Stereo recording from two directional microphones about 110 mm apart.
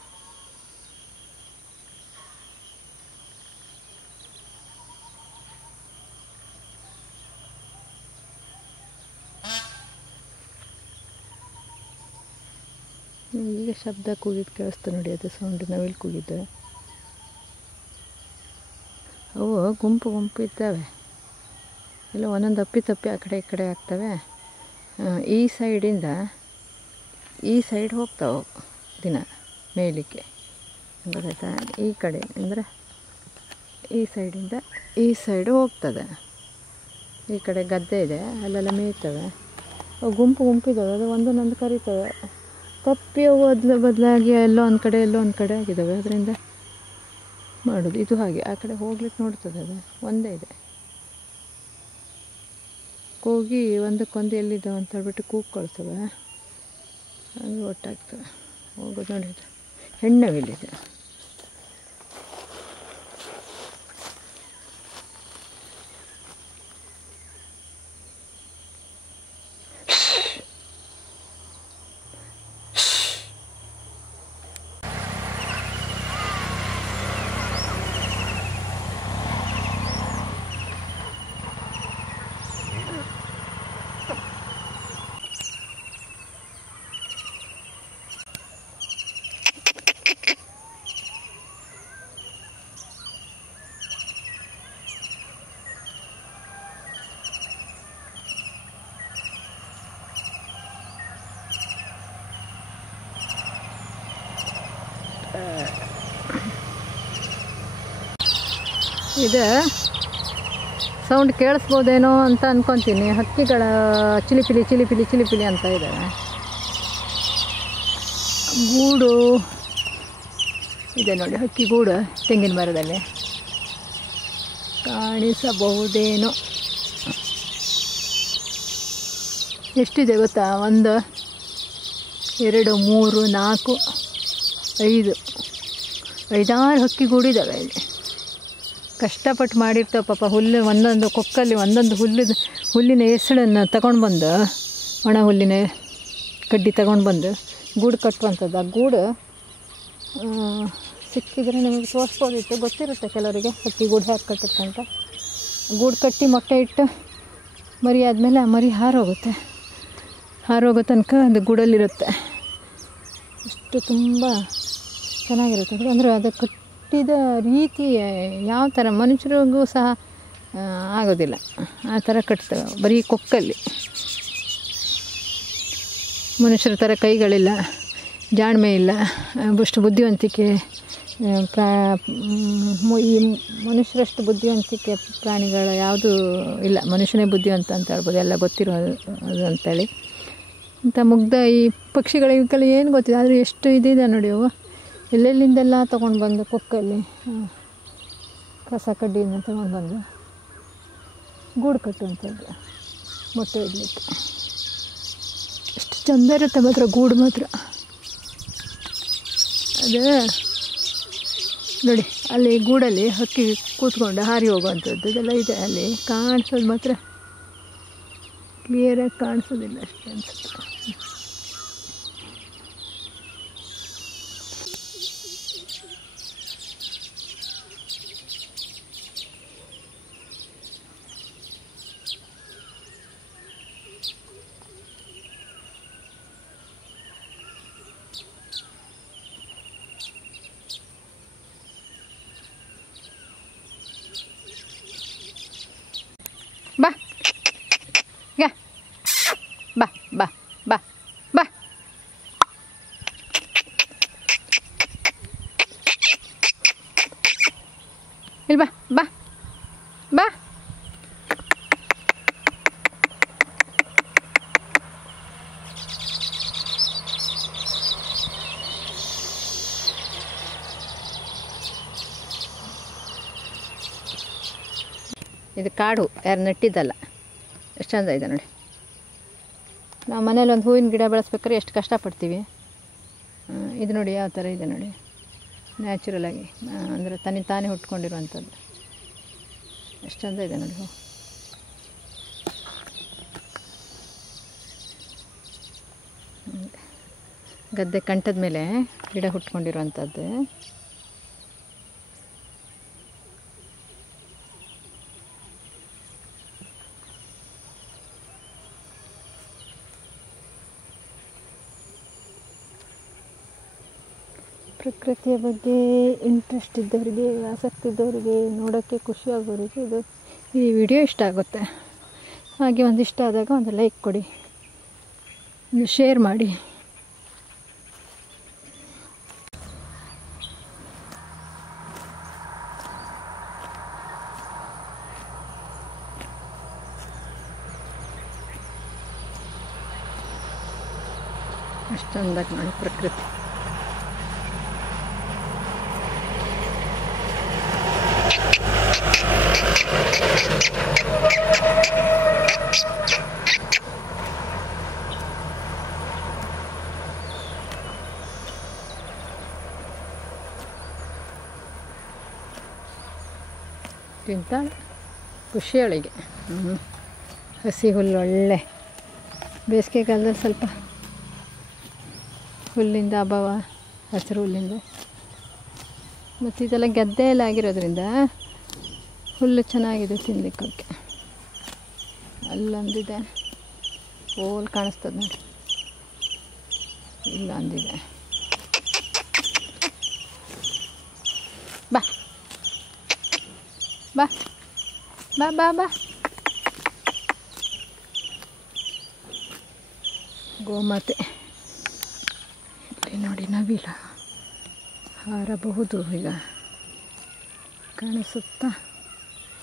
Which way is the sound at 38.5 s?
20° right (ahead or behind).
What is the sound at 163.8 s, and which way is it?
Speech, 15° right (ahead or behind).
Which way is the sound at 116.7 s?
30° left (ahead or behind).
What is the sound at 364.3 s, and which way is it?
Speech, centre (ahead or behind).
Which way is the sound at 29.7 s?
5° right (ahead or behind).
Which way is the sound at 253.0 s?
10° right (ahead or behind).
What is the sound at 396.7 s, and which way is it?
Chicken, 5° right (ahead or behind).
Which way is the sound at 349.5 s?
5° right (ahead or behind).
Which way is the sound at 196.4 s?
45° right (ahead or behind).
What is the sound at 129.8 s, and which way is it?
Speech, 5° right (ahead or behind).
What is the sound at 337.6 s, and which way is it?
Duck, 70° right (ahead or behind).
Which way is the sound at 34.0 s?
5° right (ahead or behind).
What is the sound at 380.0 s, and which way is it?
Speech, 40° left (ahead or behind).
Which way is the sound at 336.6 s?
55° right (ahead or behind).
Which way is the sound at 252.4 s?
5° right (ahead or behind).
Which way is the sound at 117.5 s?
15° left (ahead or behind).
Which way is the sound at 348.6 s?
30° right (ahead or behind).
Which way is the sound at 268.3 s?
15° right (ahead or behind).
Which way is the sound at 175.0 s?
10° left (ahead or behind).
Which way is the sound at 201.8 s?
45° right (ahead or behind).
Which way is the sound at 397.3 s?
Centre (ahead or behind).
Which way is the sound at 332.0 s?
35° right (ahead or behind).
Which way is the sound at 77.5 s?
20° left (ahead or behind).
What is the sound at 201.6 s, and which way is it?
Speech, 30° right (ahead or behind).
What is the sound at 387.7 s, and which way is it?
Speech, 15° right (ahead or behind).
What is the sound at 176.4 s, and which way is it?
Speech, 15° right (ahead or behind).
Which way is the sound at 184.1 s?
20° left (ahead or behind).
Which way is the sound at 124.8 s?
5° left (ahead or behind).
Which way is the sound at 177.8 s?
20° left (ahead or behind).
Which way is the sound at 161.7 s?
20° right (ahead or behind).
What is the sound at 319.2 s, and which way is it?
Speech, 10° right (ahead or behind).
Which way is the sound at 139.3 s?
30° left (ahead or behind).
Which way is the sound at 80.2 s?
40° left (ahead or behind).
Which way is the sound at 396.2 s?
5° right (ahead or behind).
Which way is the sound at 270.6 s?
40° left (ahead or behind).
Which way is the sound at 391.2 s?
5° left (ahead or behind).